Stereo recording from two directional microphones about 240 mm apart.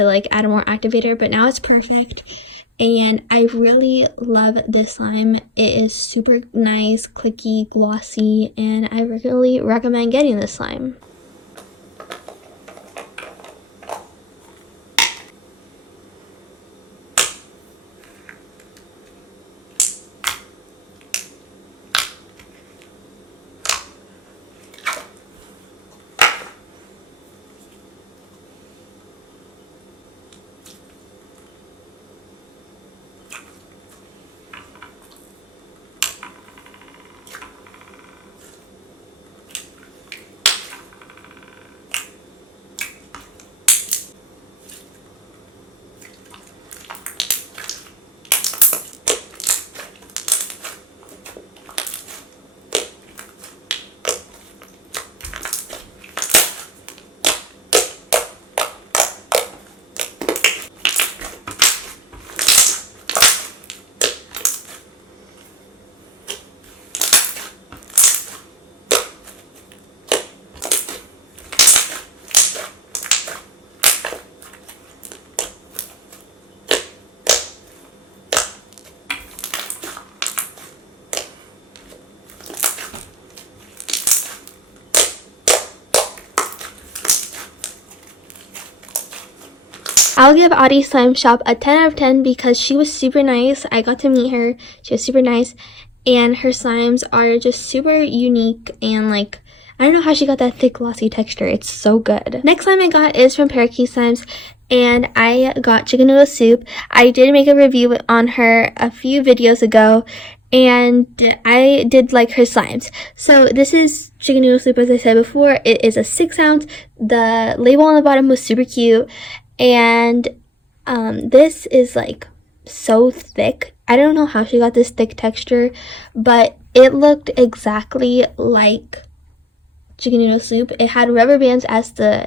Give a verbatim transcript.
like add more activator, but now it's perfect. And I really love this slime. It is super nice, clicky, glossy, and I really recommend getting this slime. I'll give Audi Slime Shop a ten out of ten because she was super nice. I got to meet her. She was super nice. And her slimes are just super unique and like, I don't know how she got that thick glossy texture. It's so good. Next slime I got is from Parakeet Slimes. And I got Chicken Noodle Soup. I did make a review on her a few videos ago. And I did like her slimes. So this is Chicken Noodle Soup, as I said before. It is a six ounce. The label on the bottom was super cute. And um, this is like so thick. I don't know how she got this thick texture, but it looked exactly like Chicken Noodle Soup. It had rubber bands as the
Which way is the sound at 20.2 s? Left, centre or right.
Centre.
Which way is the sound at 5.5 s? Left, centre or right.
Left.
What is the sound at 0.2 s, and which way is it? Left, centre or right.
Speech, left.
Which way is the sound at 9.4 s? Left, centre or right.
Centre.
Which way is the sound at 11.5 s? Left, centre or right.
Centre.